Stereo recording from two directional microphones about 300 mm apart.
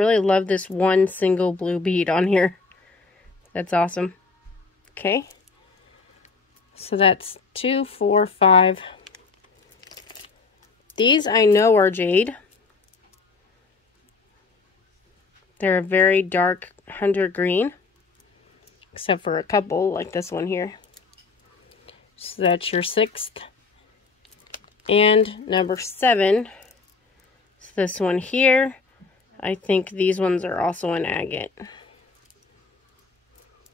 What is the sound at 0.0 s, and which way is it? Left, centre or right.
Speech, centre.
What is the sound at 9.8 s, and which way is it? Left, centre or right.
Crunch, centre.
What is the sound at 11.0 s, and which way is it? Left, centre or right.
A woman's voice, centre.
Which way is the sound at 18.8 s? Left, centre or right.
Centre.